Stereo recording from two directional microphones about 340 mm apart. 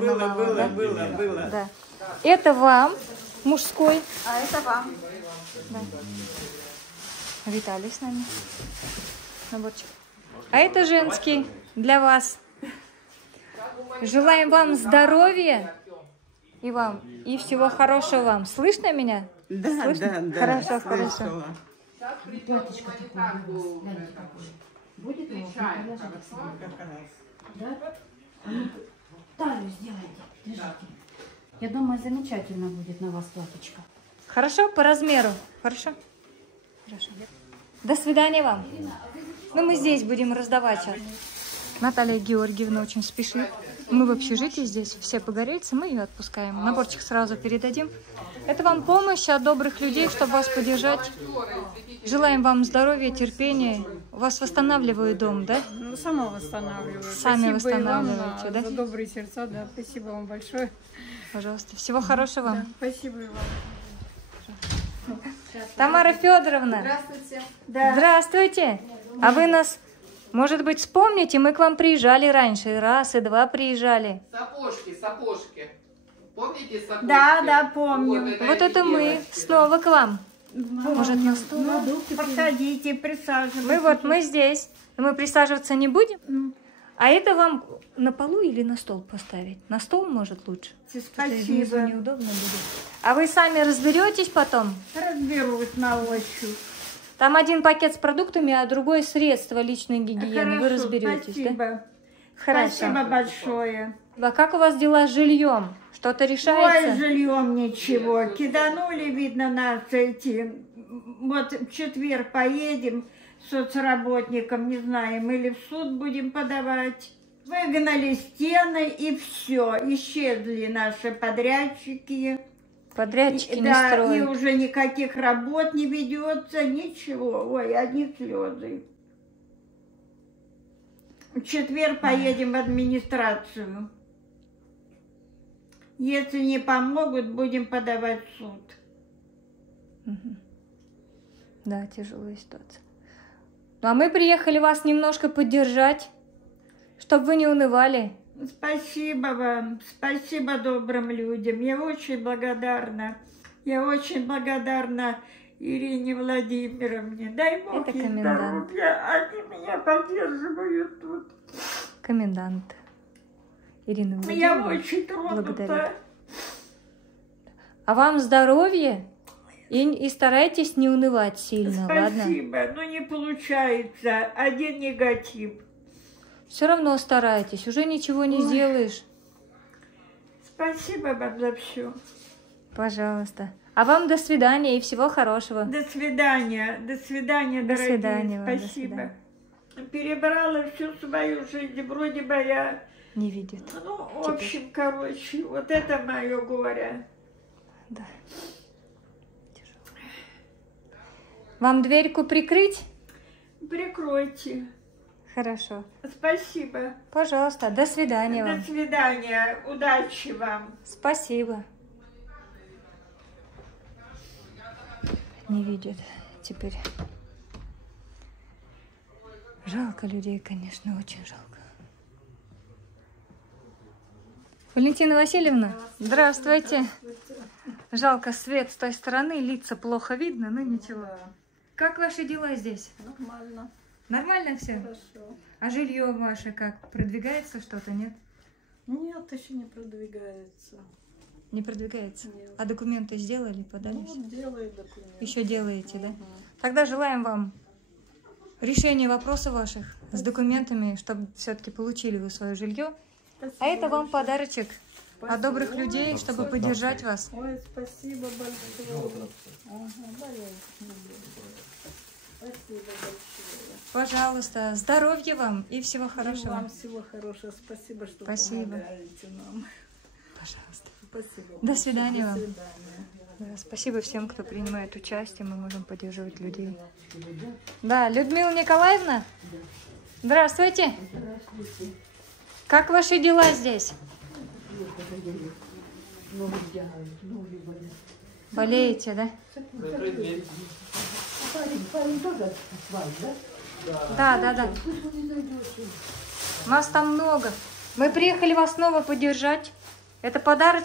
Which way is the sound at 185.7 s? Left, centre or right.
Centre.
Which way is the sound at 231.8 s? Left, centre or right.
Centre.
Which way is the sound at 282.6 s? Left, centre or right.
Centre.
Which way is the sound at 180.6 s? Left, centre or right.
Centre.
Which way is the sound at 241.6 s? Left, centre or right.
Centre.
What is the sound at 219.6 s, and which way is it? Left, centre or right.
A woman's voice, centre.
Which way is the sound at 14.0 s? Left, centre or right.
Right.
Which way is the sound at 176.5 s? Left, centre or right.
Centre.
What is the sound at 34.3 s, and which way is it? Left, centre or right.
A woman's voice, centre.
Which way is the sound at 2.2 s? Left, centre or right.
Centre.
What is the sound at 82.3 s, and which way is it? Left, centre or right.
A woman's voice, centre.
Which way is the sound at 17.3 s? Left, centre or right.
Centre.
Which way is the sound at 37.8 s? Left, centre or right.
Centre.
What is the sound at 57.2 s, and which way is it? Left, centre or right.
Speech, centre.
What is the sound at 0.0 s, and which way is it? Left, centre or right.
A woman's voice, centre.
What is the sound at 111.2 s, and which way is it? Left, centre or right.
A woman's voice, centre.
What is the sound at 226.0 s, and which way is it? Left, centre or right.
A woman's voice, centre.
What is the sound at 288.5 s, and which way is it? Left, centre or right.
Speech, centre.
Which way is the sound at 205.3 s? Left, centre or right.
Centre.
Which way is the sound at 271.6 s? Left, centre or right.
Centre.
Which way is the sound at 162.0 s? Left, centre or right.
Centre.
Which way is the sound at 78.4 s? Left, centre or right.
Centre.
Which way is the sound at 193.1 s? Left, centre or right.
Centre.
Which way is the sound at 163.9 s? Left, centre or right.
Centre.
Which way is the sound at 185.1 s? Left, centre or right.
Centre.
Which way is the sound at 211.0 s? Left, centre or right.
Centre.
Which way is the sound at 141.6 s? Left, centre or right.
Centre.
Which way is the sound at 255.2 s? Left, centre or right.
Centre.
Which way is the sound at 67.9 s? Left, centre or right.
Centre.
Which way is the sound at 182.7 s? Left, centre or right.
Centre.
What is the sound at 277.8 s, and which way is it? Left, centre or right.
Speech, centre.